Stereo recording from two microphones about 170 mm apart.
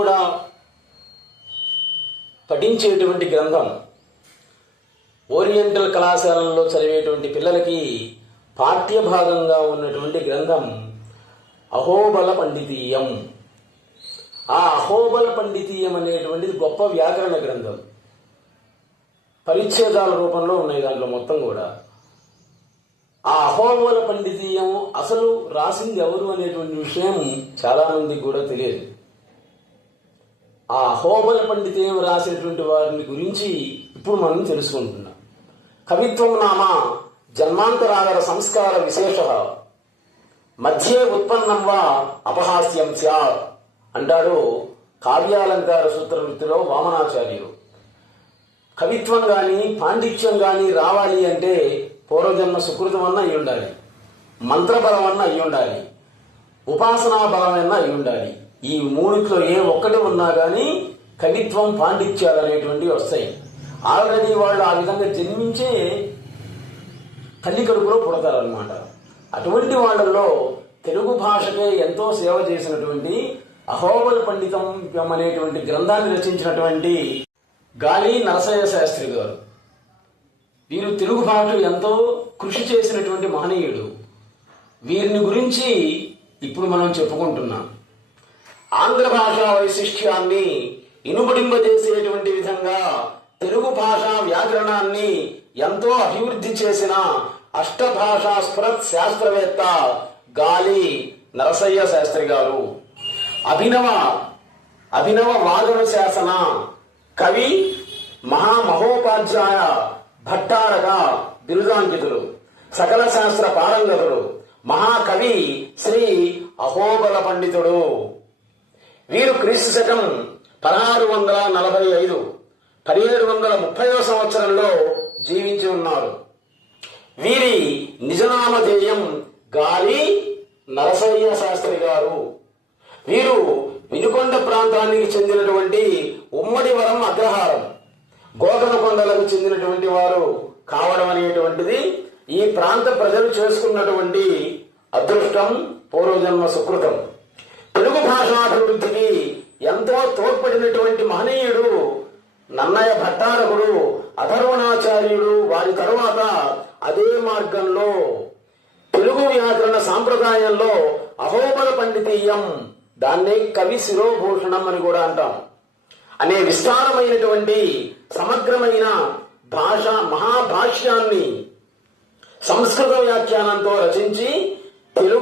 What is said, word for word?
కూడా పఠించేటువంటి గ్రంథం. ఓరియంటల్ కళాశాలల్లో చదివేటువంటి పిల్లలకి పాఠ్యభాగంగా ఉన్నటువంటి గ్రంథం అహోబల పండితీయం. ఆ అహోబల పండితీయం అనేటువంటిది గొప్ప వ్యాకరణ గ్రంథం. పరిచ్ఛేదాల రూపంలో ఉన్నాయి దాంట్లో మొత్తం కూడా. ఆ అహోబల పండితీయం అసలు రాసింది ఎవరు అనేటువంటి విషయం చాలా మందికి కూడా తెలియదు. ఆ అహోబల పండితీయం రాసినటువంటి వారిని గురించి ఇప్పుడు మనం తెలుసుకుంటున్నాం. కవిత్వం నామ జన్మాంతరాగర సంస్కార విశేష మధ్యే ఉత్పన్నం వా అపహాస్యం స్యాత్ అంటాడు కావ్యాలంకార సూత్రవృత్తిలో వామనాచార్యుడు. కవిత్వం గాని పాండిత్యం గాని రావాలి అంటే పూర్వజన్మ సుకృతం అన్న అయి ఉండాలి, మంత్రబలం అన్న అయి ఉండాలి, ఉపాసనా బలమన్నా అయి ఉండాలి. ఈ మూడిట్లో ఏ ఒక్కటి ఉన్నా కానీ కవిత్వం పాండిత్యాలు అనేటువంటివి వస్తాయి. ఆల్రెడీ వాళ్ళు ఆ విధంగా జన్మించే తల్లి కడుపులో పుడతారనమాట. అటువంటి వాళ్ళల్లో తెలుగు భాషకే ఎంతో సేవ చేసినటువంటి అహోబల పండితం అనేటువంటి గ్రంథాన్ని రచించినటువంటి గాలి నరసయ్య శాస్త్రి గారు, వీరు తెలుగు భాషకు ఎంతో కృషి చేసినటువంటి మహనీయుడు. వీరిని గురించి ఇప్పుడు మనం చెప్పుకుంటున్నాం. ఆంధ్ర భాషా వైశిష్ట్యాన్ని ఇనుబడింపజేసేటువంటి విధంగా తెలుగు భాషా వ్యాకరణాన్ని ఎంతో అభివృద్ధి చేసిన అష్టభాషా స్ఫురత్ శాస్త్రవేత్త గాలి నరసయ్య శాస్త్రి గారు. అభినవ అభినవ వాదన శాసన కవి మహామహోపాధ్యాయ భట్టారక బిరుదాంకితులు, సకల శాస్త్ర పారంగతుడు, మహాకవి శ్రీ అహోబల పండితుడు. వీరు క్రీస్తు శకం పదహారు వందల నలభై ఐదు పదిహేడు వందల ముప్పైవ సంవత్సరంలో జీవించి ఉన్నారు. వీరి నిజనామధేయం గాలి నరసయ్య శాస్త్రి గారు. వీరు వినుకొండ ప్రాంతానికి చెందినటువంటి ఉమ్మడి వరం అగ్రహారం గోకనకొండలకు చెందినటువంటి వారు కావడం అనేటువంటిది ఈ ప్రాంత ప్రజలు చేసుకున్నటువంటి అదృష్టం, పూర్వజన్మ సుకృతం. తెలుగు భాషాభివృద్ధికి ఎంతో తోడ్పడినటువంటి మహనీయుడు నన్నయ్య భట్టారకుడు, అధర్వణాచార్యుడు. వారి తరువాత అదే మార్గంలో తెలుగు వ్యాకరణ సాంప్రదాయంలో అహోబల పండితీయం, దాన్నే కవి శిరోభూషణం అని కూడా అంటాం, అనే విస్తారమైనటువంటి సమగ్రమైన భాష మహాభాష్యాన్ని సంస్కృత వ్యాఖ్యానంతో రచించి తెలుగు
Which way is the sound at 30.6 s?
15° left (ahead or behind).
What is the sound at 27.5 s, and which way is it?
A man's voice, 20° left (ahead or behind).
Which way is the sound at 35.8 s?
15° left (ahead or behind).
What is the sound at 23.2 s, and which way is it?
A man's voice, 15° left (ahead or behind).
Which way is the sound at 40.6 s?
10° left (ahead or behind).